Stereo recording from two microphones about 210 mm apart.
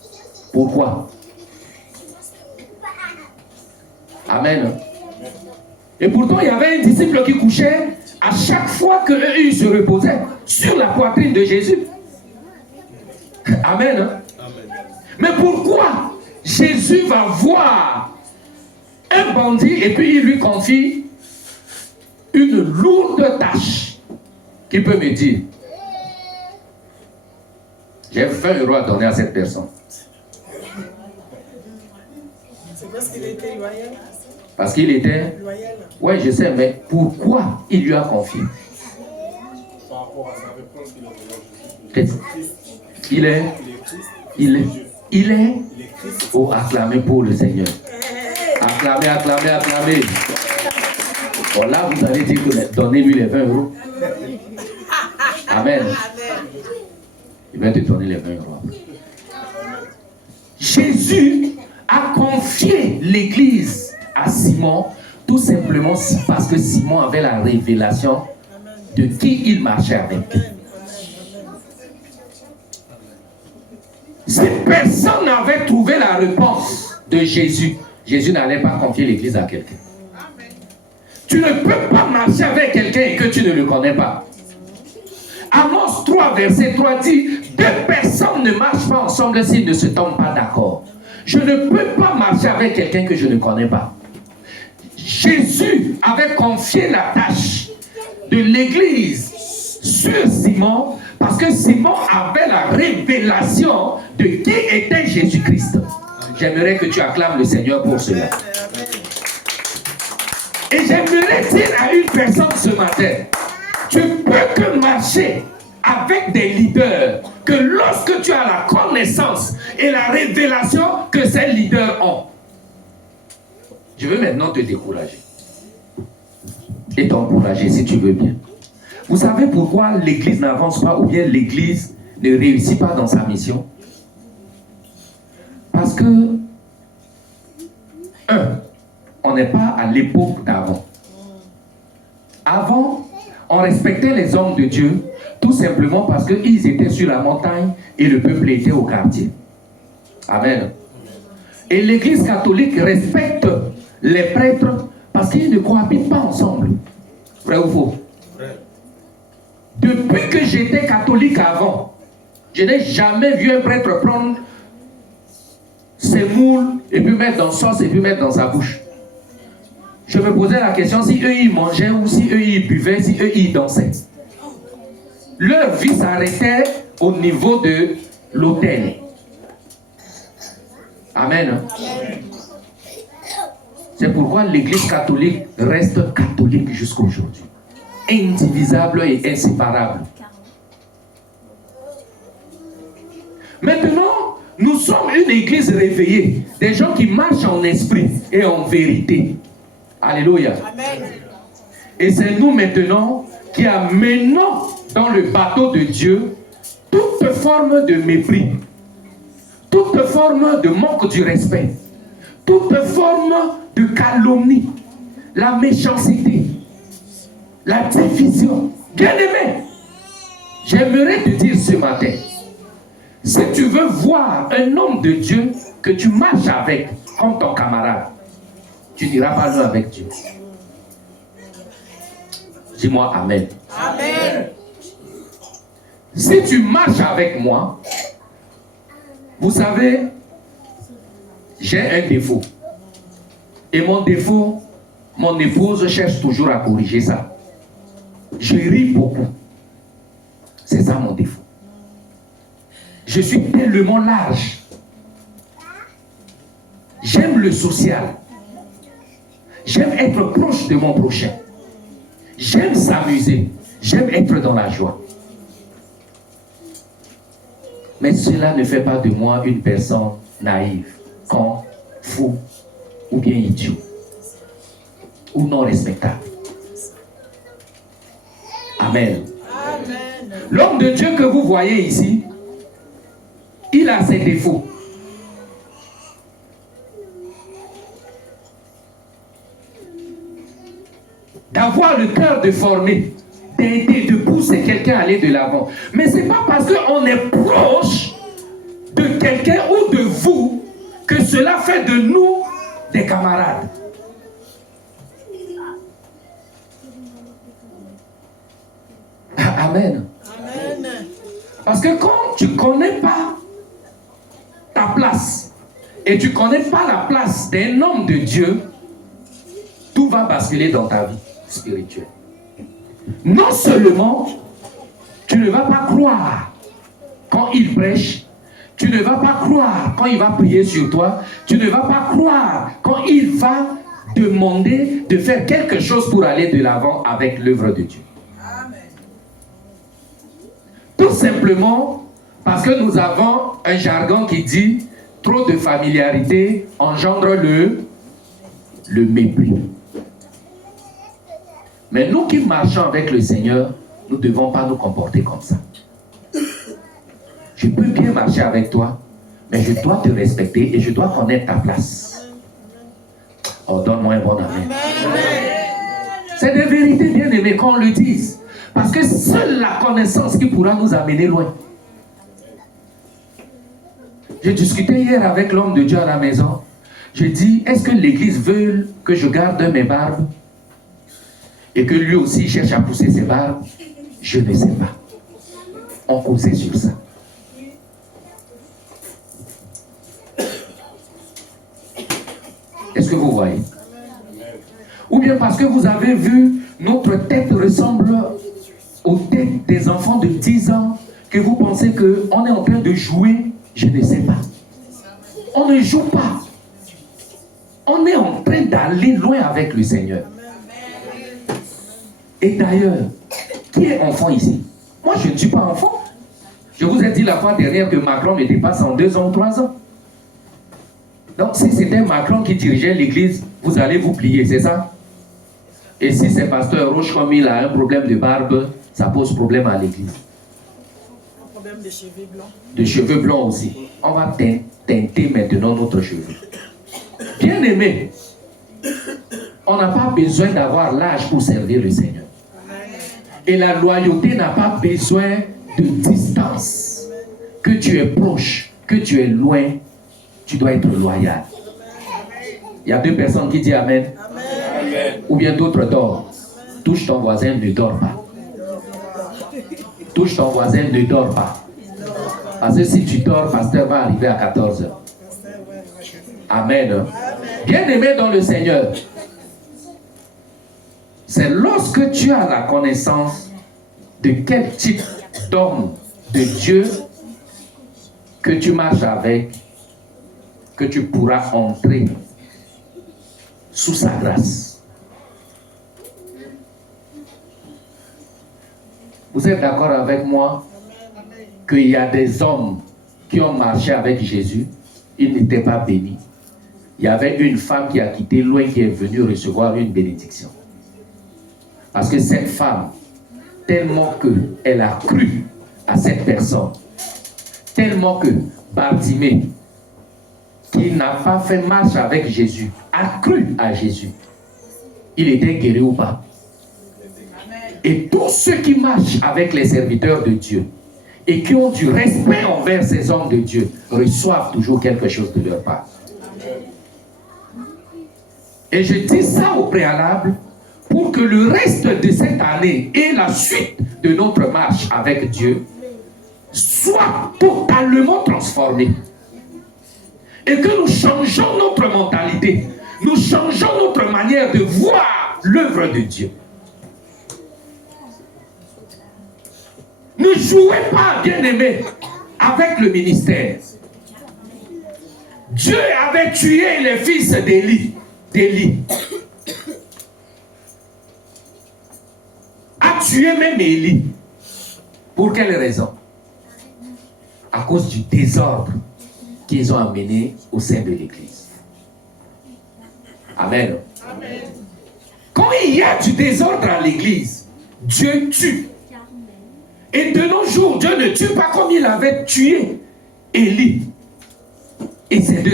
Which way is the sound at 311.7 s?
50° right (ahead or behind).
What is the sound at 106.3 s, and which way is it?
Speech, 50° right (ahead or behind).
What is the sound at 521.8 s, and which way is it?
A woman's voice, 50° right (ahead or behind).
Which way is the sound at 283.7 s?
55° right (ahead or behind).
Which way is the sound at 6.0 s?
50° right (ahead or behind).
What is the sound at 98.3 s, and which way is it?
Speech, 50° right (ahead or behind).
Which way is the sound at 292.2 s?
50° right (ahead or behind).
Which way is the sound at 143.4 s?
50° right (ahead or behind).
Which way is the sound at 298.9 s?
50° right (ahead or behind).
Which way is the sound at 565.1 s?
50° right (ahead or behind).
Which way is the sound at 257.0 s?
50° right (ahead or behind).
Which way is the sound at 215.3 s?
50° right (ahead or behind).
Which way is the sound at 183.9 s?
50° right (ahead or behind).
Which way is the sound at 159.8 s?
50° right (ahead or behind).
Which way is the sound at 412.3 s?
50° right (ahead or behind).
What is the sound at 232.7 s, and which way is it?
Speech, 50° right (ahead or behind).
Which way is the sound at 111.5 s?
50° right (ahead or behind).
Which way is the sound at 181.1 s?
50° right (ahead or behind).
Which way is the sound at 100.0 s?
50° right (ahead or behind).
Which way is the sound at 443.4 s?
50° right (ahead or behind).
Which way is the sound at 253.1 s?
50° right (ahead or behind).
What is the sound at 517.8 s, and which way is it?
A woman's voice, 50° right (ahead or behind).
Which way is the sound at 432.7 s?
50° right (ahead or behind).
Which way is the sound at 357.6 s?
50° right (ahead or behind).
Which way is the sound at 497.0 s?
50° right (ahead or behind).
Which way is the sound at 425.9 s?
50° right (ahead or behind).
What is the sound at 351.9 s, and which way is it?
A woman's voice, 50° right (ahead or behind).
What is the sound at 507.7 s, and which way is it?
Speech, 50° right (ahead or behind).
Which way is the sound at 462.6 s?
50° right (ahead or behind).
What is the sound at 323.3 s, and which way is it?
Speech, 50° right (ahead or behind).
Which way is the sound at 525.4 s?
50° right (ahead or behind).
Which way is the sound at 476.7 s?
55° right (ahead or behind).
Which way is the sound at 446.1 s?
45° right (ahead or behind).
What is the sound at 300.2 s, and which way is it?
Speech, 45° right (ahead or behind).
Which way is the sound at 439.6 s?
50° right (ahead or behind).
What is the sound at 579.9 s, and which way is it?
Speech, 50° right (ahead or behind).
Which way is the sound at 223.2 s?
50° right (ahead or behind).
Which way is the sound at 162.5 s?
50° right (ahead or behind).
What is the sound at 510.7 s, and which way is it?
Speech, 50° right (ahead or behind).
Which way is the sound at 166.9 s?
50° right (ahead or behind).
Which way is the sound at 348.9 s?
50° right (ahead or behind).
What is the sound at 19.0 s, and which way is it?
Music, 50° right (ahead or behind).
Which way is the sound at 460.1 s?
50° right (ahead or behind).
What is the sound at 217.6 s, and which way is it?
Speech, 50° right (ahead or behind).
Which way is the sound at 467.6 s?
50° right (ahead or behind).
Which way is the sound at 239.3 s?
50° right (ahead or behind).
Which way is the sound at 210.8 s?
50° right (ahead or behind).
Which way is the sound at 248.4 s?
50° right (ahead or behind).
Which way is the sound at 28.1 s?
50° right (ahead or behind).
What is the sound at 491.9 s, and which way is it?
Speech, 50° right (ahead or behind).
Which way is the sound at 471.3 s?
50° right (ahead or behind).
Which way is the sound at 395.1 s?
50° right (ahead or behind).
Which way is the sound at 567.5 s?
45° right (ahead or behind).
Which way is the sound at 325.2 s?
55° right (ahead or behind).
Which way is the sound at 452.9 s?
50° right (ahead or behind).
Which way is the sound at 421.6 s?
50° right (ahead or behind).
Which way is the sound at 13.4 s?
50° right (ahead or behind).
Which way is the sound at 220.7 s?
50° right (ahead or behind).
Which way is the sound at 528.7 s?
50° right (ahead or behind).